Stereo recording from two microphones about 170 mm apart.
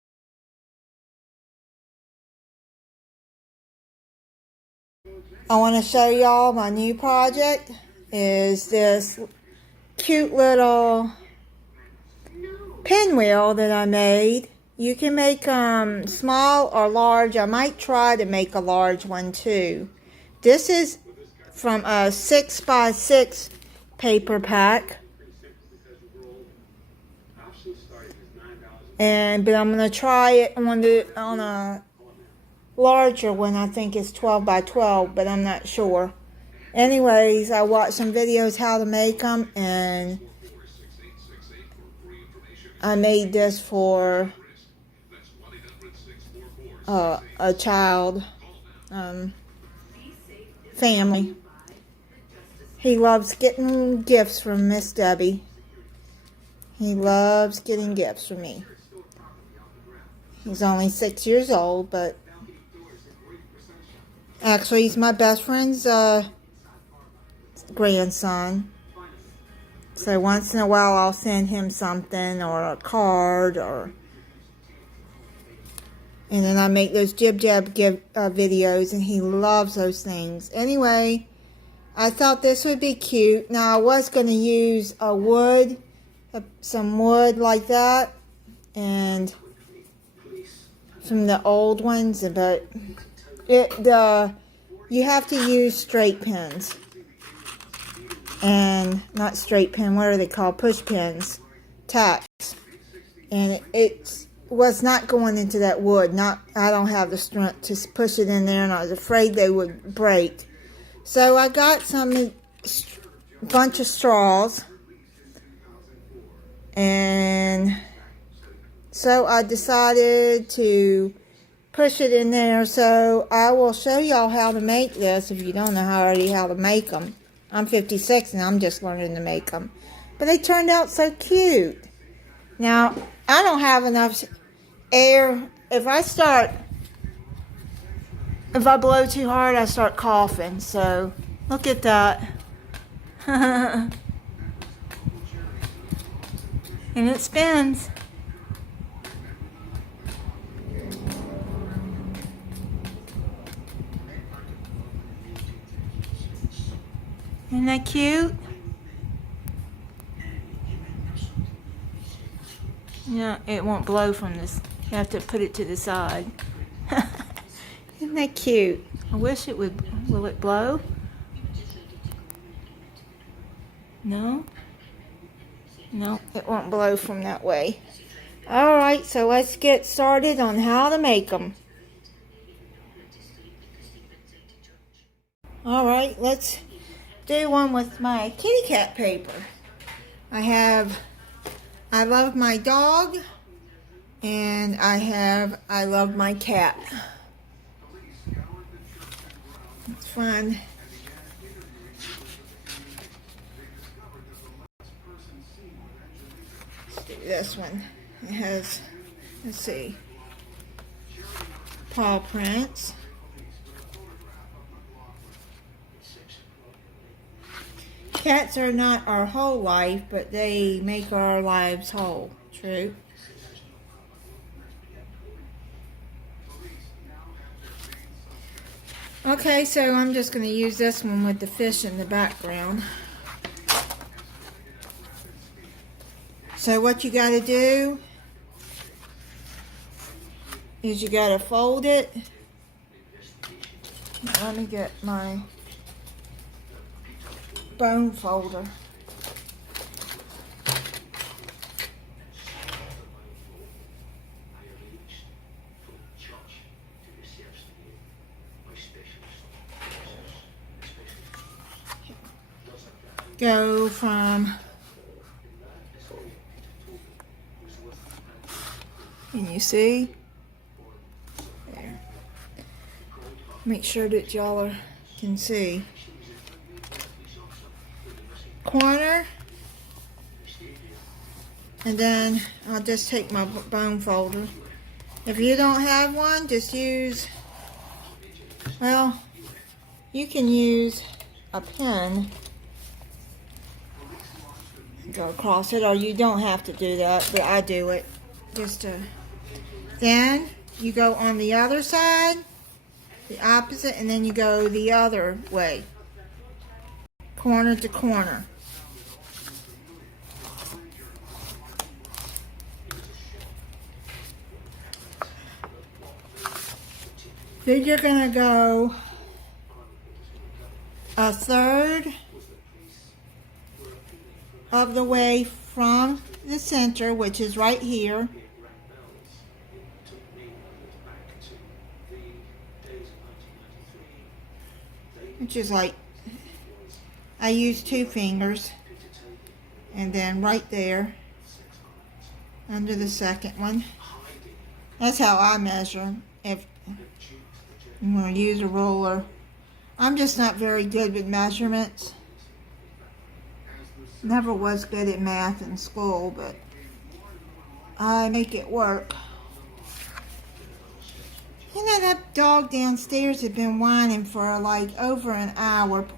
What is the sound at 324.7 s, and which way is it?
Speech, 40° right (ahead or behind).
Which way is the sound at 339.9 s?
45° right (ahead or behind).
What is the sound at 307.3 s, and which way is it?
A woman's voice, 50° right (ahead or behind).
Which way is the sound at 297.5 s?
45° right (ahead or behind).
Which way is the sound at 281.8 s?
55° right (ahead or behind).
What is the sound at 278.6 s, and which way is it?
A woman's voice, 45° right (ahead or behind).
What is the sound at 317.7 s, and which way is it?
A woman's voice, 50° right (ahead or behind).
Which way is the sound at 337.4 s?
45° right (ahead or behind).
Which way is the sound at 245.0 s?
20° right (ahead or behind).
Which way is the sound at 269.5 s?
60° right (ahead or behind).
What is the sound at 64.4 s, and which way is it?
A woman's voice, 30° left (ahead or behind).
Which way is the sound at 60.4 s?
25° left (ahead or behind).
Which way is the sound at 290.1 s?
40° right (ahead or behind).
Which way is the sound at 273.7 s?
55° right (ahead or behind).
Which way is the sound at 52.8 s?
10° left (ahead or behind).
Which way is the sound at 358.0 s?
35° right (ahead or behind).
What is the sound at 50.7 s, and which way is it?
A woman's voice, 20° left (ahead or behind).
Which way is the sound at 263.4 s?
45° right (ahead or behind).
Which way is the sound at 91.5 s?
25° left (ahead or behind).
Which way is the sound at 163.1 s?
Centre (ahead or behind).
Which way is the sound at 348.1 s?
40° right (ahead or behind).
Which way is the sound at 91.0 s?
20° left (ahead or behind).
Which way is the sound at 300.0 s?
50° right (ahead or behind).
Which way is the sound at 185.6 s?
35° right (ahead or behind).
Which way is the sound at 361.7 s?
45° right (ahead or behind).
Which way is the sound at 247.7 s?
35° right (ahead or behind).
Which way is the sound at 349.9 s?
40° right (ahead or behind).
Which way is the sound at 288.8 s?
50° right (ahead or behind).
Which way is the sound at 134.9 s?
20° left (ahead or behind).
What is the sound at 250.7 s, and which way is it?
Typewriter, 25° left (ahead or behind).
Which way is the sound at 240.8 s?
40° right (ahead or behind).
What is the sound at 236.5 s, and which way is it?
A woman's voice, 40° right (ahead or behind).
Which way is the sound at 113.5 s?
20° left (ahead or behind).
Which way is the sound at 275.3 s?
50° right (ahead or behind).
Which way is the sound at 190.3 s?
50° right (ahead or behind).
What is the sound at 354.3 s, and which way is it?
Speech, 20° right (ahead or behind).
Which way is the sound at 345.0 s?
40° right (ahead or behind).